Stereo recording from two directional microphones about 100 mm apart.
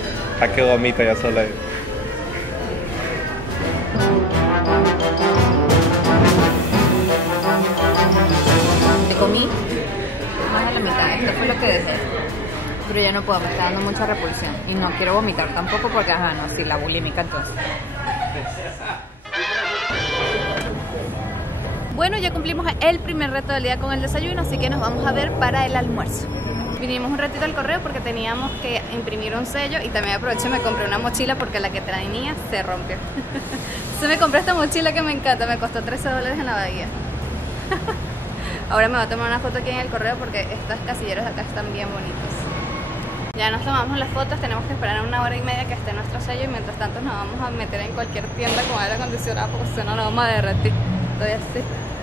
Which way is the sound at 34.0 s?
15° left (ahead or behind).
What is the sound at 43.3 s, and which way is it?
Speech, centre (ahead or behind).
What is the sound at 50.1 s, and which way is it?
Speech, centre (ahead or behind).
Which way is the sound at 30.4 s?
15° left (ahead or behind).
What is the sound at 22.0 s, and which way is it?
Speech, 5° left (ahead or behind).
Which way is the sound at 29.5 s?
Centre (ahead or behind).